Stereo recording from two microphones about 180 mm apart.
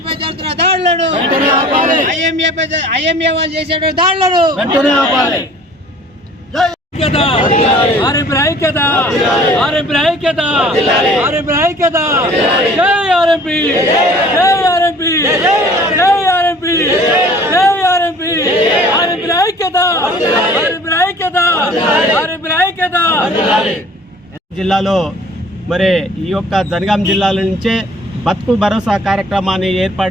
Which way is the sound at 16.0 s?
15° left (ahead or behind).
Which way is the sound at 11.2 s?
15° right (ahead or behind).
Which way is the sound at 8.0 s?
20° left (ahead or behind).